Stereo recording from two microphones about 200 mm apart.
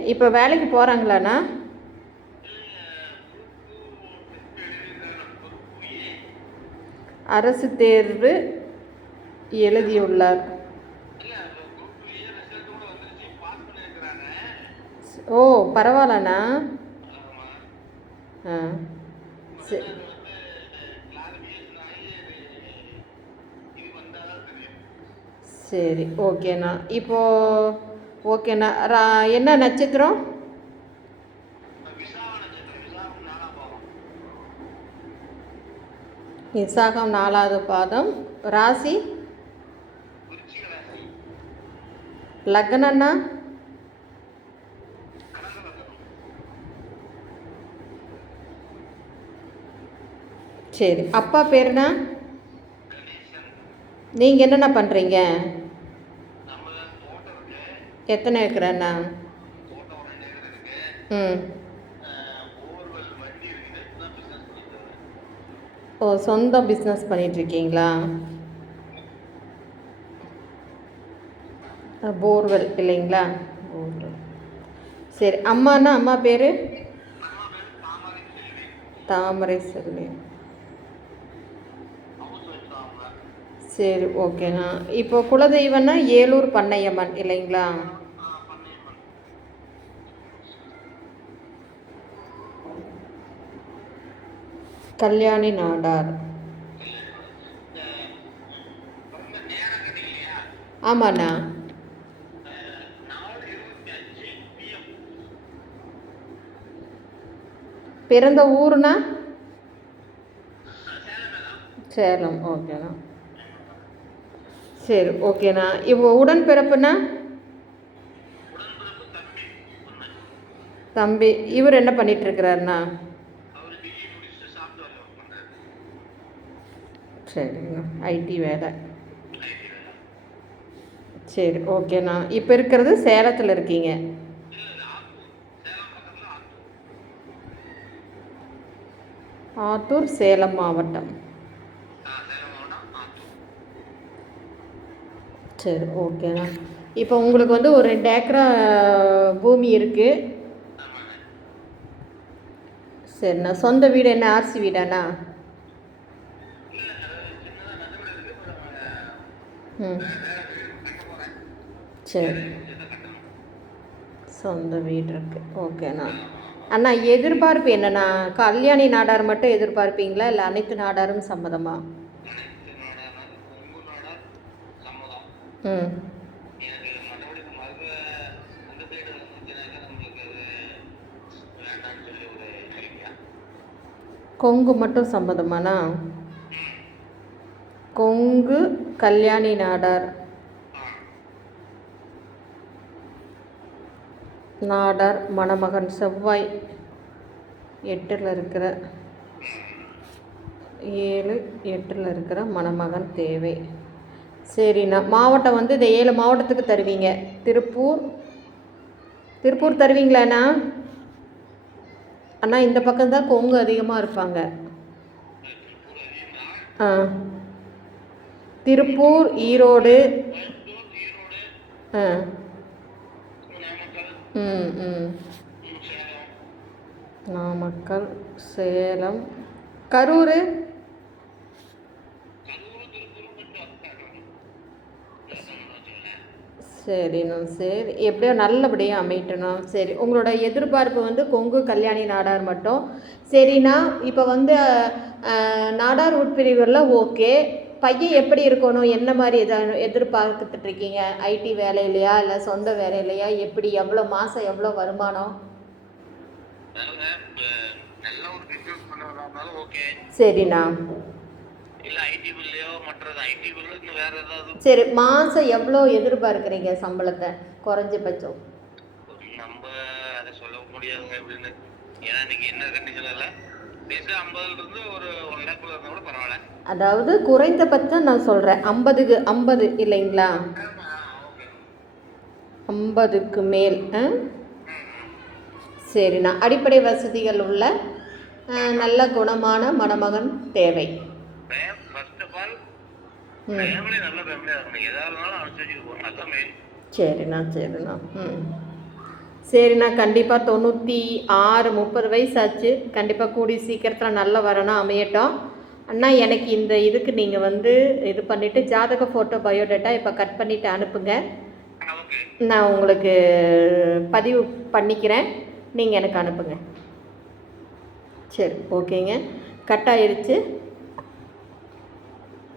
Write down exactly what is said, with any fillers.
இப்போ வேலைக்கு போகிறாங்களாண்ணா? அரசு தேர்வு எழுதியுள்ளார். ஓ பரவாயில்லண்ணா. ஆ சரி சரி ஓகேண்ணா. இப்போது ஓகேண்ணா. ரா என்ன நட்சத்திரம்? விசாகம் நாலாவது பாதம். ராசி லக்னண்ணா? சரி. அப்பா பேருண்ணா? நீங்கள் என்னென்ன பண்ணுறீங்க? எத்தனை ஏக்கரண்ணா? ம் ஓ சொந்த பிஸ்னஸ் பண்ணிகிட்ருக்கீங்களா? போர்வெல் இல்லைங்களா? போர்வெல். சரி. அம்மாண்ணா? அம்மா பேர்? தாமரை செல்வி. சரி ஓகேண்ணா. இப்போ குலதெய்வம்னா ஏலூர் பண்ணையம்மன் இல்லைங்களா? கல்யாணி நாடார். ஆமாண்ணா. பிறந்த ஊருண்ணா? சேலம். ஓகேண்ணா. சரி ஓகேண்ணா. இப்போ உடன்பிறப்புண்ணா? தம்பி. இவர் என்ன பண்ணிகிட்ருக்கிறாருண்ணா? சரிங்க. ஐடி வேலை. சரி ஓகேண்ணா. இப்போ இருக்கிறது சேலத்தில் இருக்கீங்க? ஆத்தூர் சேலம் மாவட்டம். சரி ஓகேண்ணா. இப்போ உங்களுக்கு வந்து ஒரு ரெண்டு ஏக்கரா பூமி இருக்குது. சரிண்ணா. சொந்த வீடு என்ன ஆர்சி வீடாண்ணா? ம் சரி. சொந்த வீடு இருக்குது. ஓகேண்ணா. அண்ணா எதிர்பார்ப்பு என்னண்ணா? கல்யாணி நாடார் மட்டும் எதிர்பார்ப்பீங்களா இல்லை அனைத்து நாடாரும் சம்மதமா? ம் கொங்கு மட்டும் சம்மதமாண்ணா? கொங்கு கல்யாணி நாடார் நாடார் மணமகன் செவ்வாய் எட்டில் இருக்கிற ஏழு எட்டில் இருக்கிற மணமகன் தேவை. சரிண்ணா. மாவட்டம் வந்து இந்த ஏழு மாவட்டத்துக்கு தருவீங்க. திருப்பூர் திருப்பூர் தருவீங்களாண்ணா? அண்ணா இந்த பக்கம்தான் கொங்கு அதிகமாக இருப்பாங்க. ஆ திருப்பூர், ஈரோடு. ஆ ம் ம் நாமக்கல், சேலம், கரூர். சரிண்ணா. சரி, எப்படியோ நல்லபடியாக அமைட்டண்ணா. சரி, உங்களோட எதிர்பார்ப்பு வந்து கொங்கு கல்யாணி நாடார் மட்டும். சரிண்ணா. இப்போ வந்து நாடார் உட்பிரிவெல்லாம் ஓகே. பையன் எப்படி இருக்கணும், என்ன மாதிரி எதை எதிர்பார்த்துட்ருக்கீங்க? ஐடி வேலையிலையா இல்லை சொந்த வேலையிலையா? எப்படி, எவ்வளோ மாதம் எவ்வளோ வருமானம்? சரிண்ணா. சரி, மாதம் எவ்வளோ எதிர்பார்க்குறீங்க சம்பளத்தை குறைஞ்சபட்சம்? நம்ம அதை சொல்ல முடியாதுங்க எப்படின்னு. ஏன்னா இன்னைக்கு என்ன கண்டிஷன் இல்லை, ஐம்பதுலேருந்து ஒரு ஒன் லேக் இருந்தால் கூட பரவாயில்ல. அதாவது குறைந்தபட்சம் நான் சொல்கிறேன் ஐம்பதுக்கு ஐம்பது இல்லைங்களா? ஐம்பதுக்கு மேல். சரிண்ணா. அடிப்படை வசதிகள் உள்ள நல்ல குணமான மணமகன் தேவை. சரிண்ணா சரிண்ணா. ம் சரிண்ணா. கண்டிப்பாக தொண்ணூற்றி ஆறு முப்பது வயசு ஆச்சு. கண்டிப்பாக கூடி சீக்கிரத்தில் நல்ல வரணும், அமையட்டும். அண்ணா எனக்கு இந்த இதுக்கு நீங்கள் வந்து இது பண்ணிவிட்டு ஜாதக ஃபோட்டோ பயோடேட்டா இப்போ கட் பண்ணிவிட்டு அனுப்புங்க. நான் உங்களுக்கு பதிவு பண்ணிக்கிறேன், நீங்கள் எனக்கு அனுப்புங்க. சரி, ஓகேங்க. கட் ஆயிடுச்சு.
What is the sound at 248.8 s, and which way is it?
Speech, 15° left (ahead or behind).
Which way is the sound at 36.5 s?
5° right (ahead or behind).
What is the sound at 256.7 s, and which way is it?
A man's voice, 25° right (ahead or behind).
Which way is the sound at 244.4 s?
15° left (ahead or behind).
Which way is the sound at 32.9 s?
15° left (ahead or behind).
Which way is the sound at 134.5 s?
15° left (ahead or behind).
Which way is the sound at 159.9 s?
15° left (ahead or behind).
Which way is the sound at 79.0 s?
5° right (ahead or behind).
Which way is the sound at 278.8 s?
15° left (ahead or behind).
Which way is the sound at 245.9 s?
Centre (ahead or behind).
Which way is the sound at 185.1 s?
5° right (ahead or behind).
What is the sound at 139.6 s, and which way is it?
A woman's voice, centre (ahead or behind).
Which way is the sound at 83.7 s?
5° right (ahead or behind).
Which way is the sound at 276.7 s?
50° right (ahead or behind).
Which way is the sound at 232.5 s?
25° left (ahead or behind).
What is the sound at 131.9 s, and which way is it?
A woman's voice, centre (ahead or behind).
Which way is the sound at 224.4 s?
Centre (ahead or behind).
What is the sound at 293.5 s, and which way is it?
A man's voice, 10° right (ahead or behind).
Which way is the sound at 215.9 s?
25° left (ahead or behind).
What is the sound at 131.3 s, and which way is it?
A woman's voice, 35° right (ahead or behind).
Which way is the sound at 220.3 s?
25° left (ahead or behind).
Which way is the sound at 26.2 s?
35° right (ahead or behind).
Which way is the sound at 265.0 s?
15° left (ahead or behind).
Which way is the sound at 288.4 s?
5° right (ahead or behind).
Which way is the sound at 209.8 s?
5° right (ahead or behind).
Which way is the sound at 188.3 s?
5° right (ahead or behind).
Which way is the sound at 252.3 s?
15° left (ahead or behind).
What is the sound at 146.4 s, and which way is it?
A man's voice, 15° left (ahead or behind).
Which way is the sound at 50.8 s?
5° right (ahead or behind).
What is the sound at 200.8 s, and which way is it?
A woman's voice, 5° right (ahead or behind).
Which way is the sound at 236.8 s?
5° right (ahead or behind).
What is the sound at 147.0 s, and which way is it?
A woman's voice, centre (ahead or behind).